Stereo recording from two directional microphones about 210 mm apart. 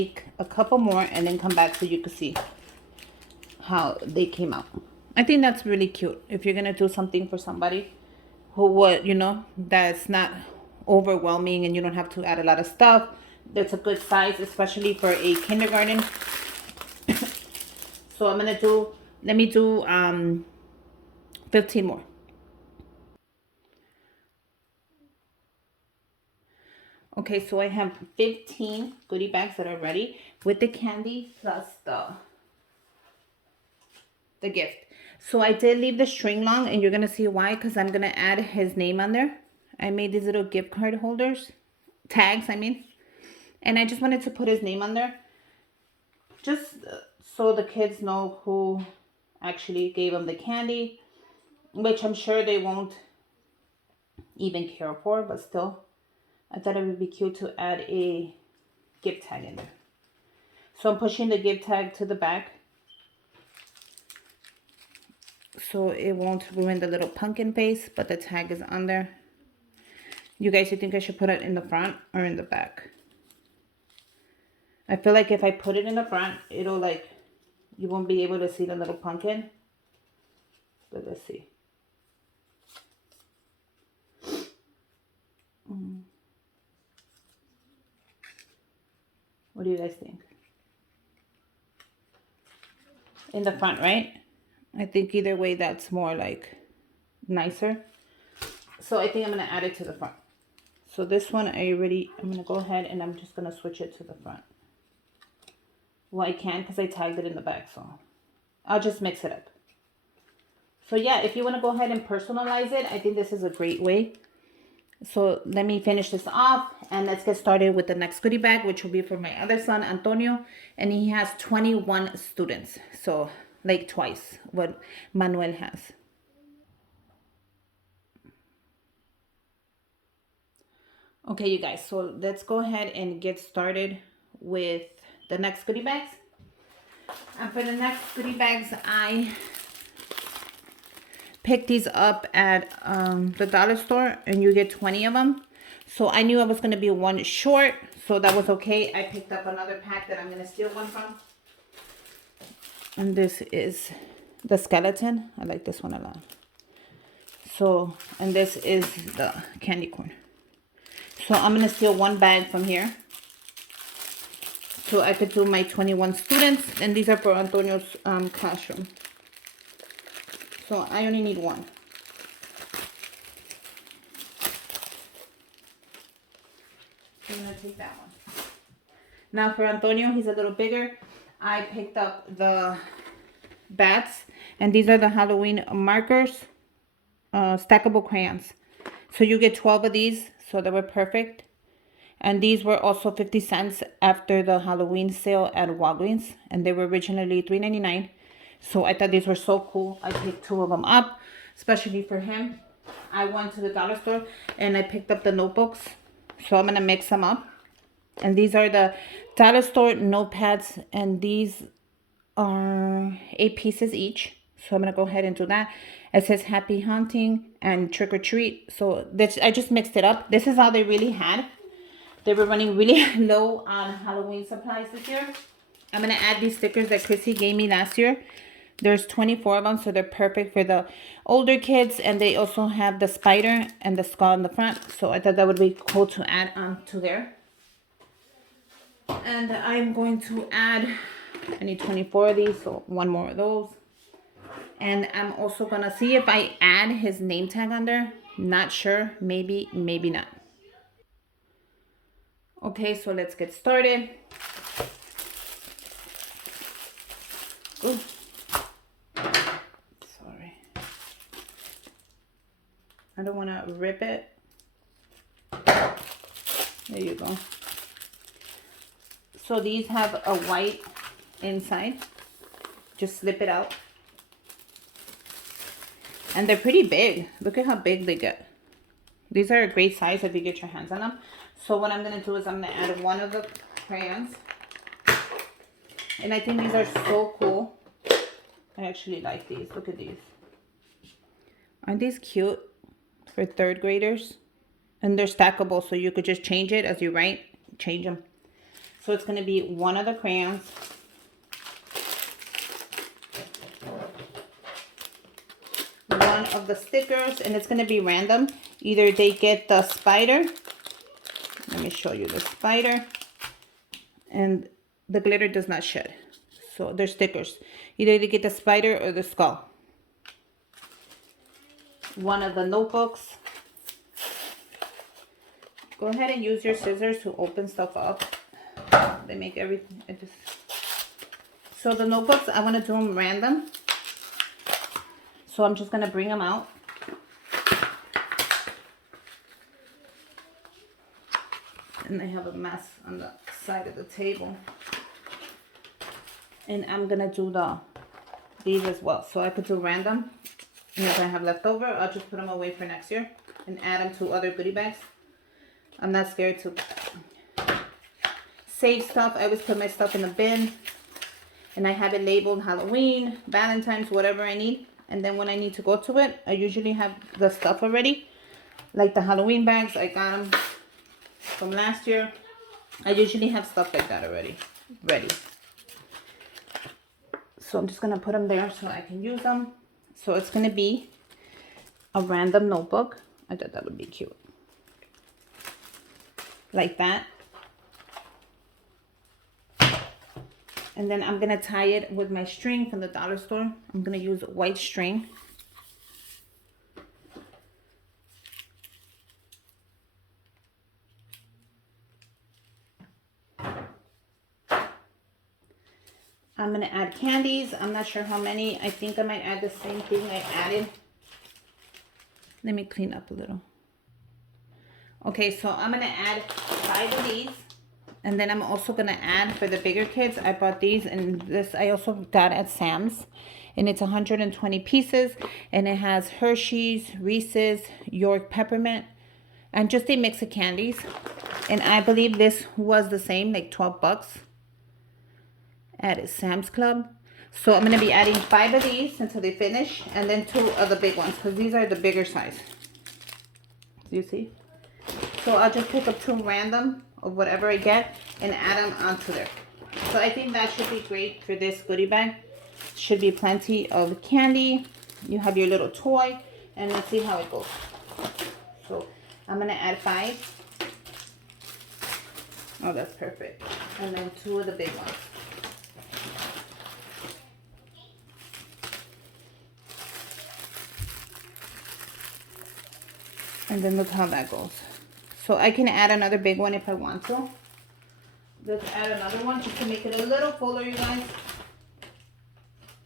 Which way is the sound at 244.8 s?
40° right (ahead or behind).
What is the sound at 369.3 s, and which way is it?
Speech, 45° right (ahead or behind).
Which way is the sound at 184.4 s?
50° right (ahead or behind).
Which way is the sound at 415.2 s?
40° right (ahead or behind).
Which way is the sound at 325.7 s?
45° right (ahead or behind).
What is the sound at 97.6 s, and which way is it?
Speech, 40° right (ahead or behind).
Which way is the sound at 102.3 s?
20° right (ahead or behind).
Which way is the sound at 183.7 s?
55° right (ahead or behind).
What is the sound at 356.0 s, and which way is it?
Speech, 55° right (ahead or behind).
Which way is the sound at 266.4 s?
30° right (ahead or behind).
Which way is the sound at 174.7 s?
40° right (ahead or behind).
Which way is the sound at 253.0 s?
50° right (ahead or behind).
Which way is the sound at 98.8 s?
20° right (ahead or behind).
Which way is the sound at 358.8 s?
55° right (ahead or behind).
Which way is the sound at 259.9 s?
35° right (ahead or behind).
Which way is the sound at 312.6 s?
35° right (ahead or behind).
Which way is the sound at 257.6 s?
45° right (ahead or behind).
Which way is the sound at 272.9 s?
45° right (ahead or behind).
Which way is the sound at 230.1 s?
30° right (ahead or behind).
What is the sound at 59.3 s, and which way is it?
Speech, 25° right (ahead or behind).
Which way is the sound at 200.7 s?
40° right (ahead or behind).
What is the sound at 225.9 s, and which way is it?
Speech, 45° right (ahead or behind).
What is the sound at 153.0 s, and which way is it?
Speech, 50° right (ahead or behind).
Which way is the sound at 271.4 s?
40° right (ahead or behind).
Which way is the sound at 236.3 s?
50° right (ahead or behind).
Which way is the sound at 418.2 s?
45° right (ahead or behind).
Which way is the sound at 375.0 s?
35° right (ahead or behind).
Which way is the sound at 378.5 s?
40° right (ahead or behind).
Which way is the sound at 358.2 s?
40° right (ahead or behind).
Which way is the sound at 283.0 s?
50° right (ahead or behind).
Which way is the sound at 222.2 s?
25° right (ahead or behind).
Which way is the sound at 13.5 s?
25° right (ahead or behind).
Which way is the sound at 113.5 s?
45° right (ahead or behind).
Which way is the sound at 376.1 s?
35° right (ahead or behind).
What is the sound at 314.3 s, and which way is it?
Speech, 50° right (ahead or behind).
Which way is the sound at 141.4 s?
35° right (ahead or behind).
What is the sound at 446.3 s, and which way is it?
Speech, 50° right (ahead or behind).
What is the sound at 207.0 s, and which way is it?
Speech, 45° right (ahead or behind).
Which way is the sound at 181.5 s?
40° right (ahead or behind).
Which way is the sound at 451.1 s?
35° right (ahead or behind).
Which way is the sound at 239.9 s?
45° right (ahead or behind).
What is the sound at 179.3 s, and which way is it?
Speech, 65° right (ahead or behind).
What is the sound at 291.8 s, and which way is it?
A woman's voice, 45° right (ahead or behind).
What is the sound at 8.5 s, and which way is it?
Speech, 35° right (ahead or behind).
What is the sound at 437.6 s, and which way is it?
Speech, 45° right (ahead or behind).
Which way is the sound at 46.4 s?
20° right (ahead or behind).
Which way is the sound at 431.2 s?
15° right (ahead or behind).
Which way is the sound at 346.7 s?
50° right (ahead or behind).